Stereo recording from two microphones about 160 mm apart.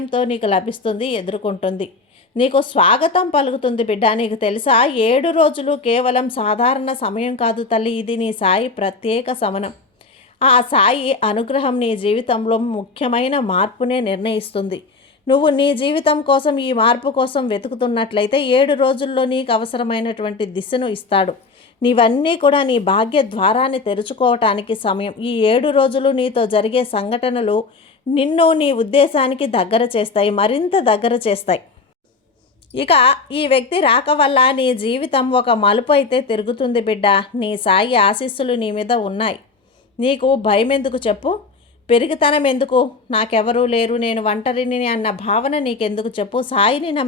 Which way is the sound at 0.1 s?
35° left (ahead or behind).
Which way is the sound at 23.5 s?
35° left (ahead or behind).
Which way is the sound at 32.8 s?
35° left (ahead or behind).